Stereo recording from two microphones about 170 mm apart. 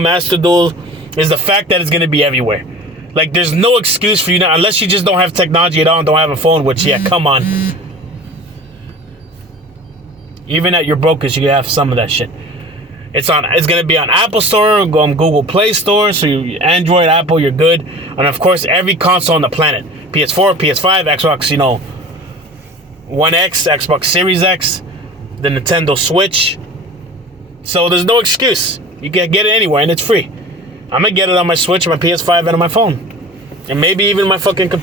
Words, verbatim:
Master Duel is the fact that it's going to be everywhere. Like, there's no excuse for you now, unless you just don't have technology at all and don't have a phone, which, yeah, come on. Even at your brokers, you can have some of that shit. It's on. It's going to be on Apple Store, on Google Play Store, so you, Android, Apple, you're good. And, of course, every console on the planet. P S four, P S five, Xbox, you know, One X, Xbox Series X, the Nintendo Switch. So there's no excuse. You can get it anywhere, and it's free. I'm going to get it on my Switch, my P S five, and on my phone. And maybe even my fucking computer.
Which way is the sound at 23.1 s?
25° right (ahead or behind).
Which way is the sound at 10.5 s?
25° right (ahead or behind).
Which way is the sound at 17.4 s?
35° right (ahead or behind).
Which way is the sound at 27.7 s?
30° right (ahead or behind).